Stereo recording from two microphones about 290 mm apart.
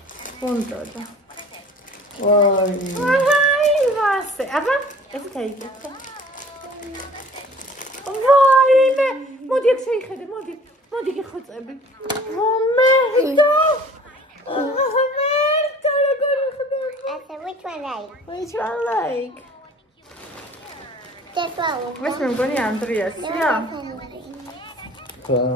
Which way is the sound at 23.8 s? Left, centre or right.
Centre.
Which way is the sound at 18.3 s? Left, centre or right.
Centre.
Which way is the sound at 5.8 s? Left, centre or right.
Left.